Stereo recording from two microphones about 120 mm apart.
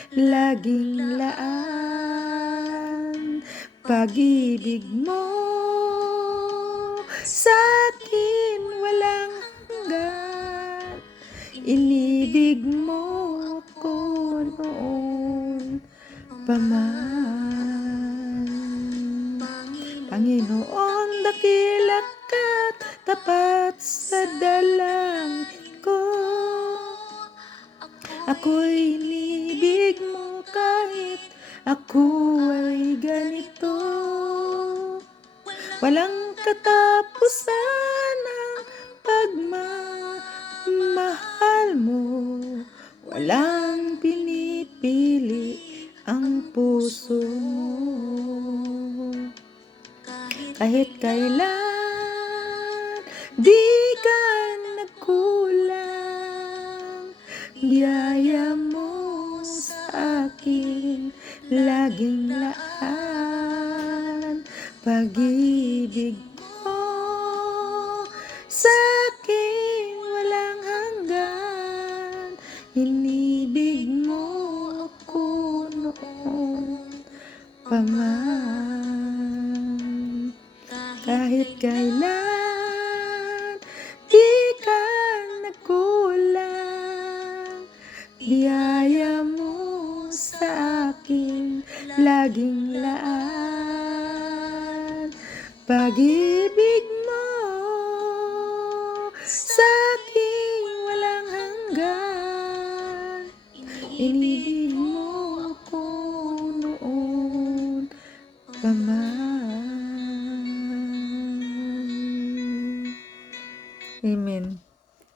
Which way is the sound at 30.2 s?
50° left (ahead or behind).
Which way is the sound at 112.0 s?
20° left (ahead or behind).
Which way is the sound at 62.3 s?
50° left (ahead or behind).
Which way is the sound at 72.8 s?
45° left (ahead or behind).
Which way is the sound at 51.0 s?
55° left (ahead or behind).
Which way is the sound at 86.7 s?
50° left (ahead or behind).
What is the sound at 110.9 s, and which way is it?
Music, 45° left (ahead or behind).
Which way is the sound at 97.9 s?
50° left (ahead or behind).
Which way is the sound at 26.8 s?
55° left (ahead or behind).